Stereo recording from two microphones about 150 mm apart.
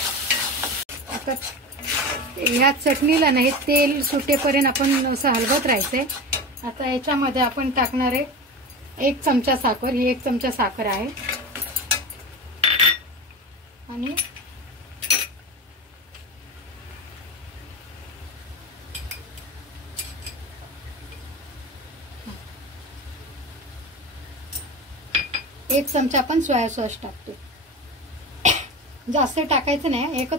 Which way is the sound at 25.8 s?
50° right (ahead or behind).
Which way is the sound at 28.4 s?
55° right (ahead or behind).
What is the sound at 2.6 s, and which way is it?
Speech, 90° right.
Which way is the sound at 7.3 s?
70° right (ahead or behind).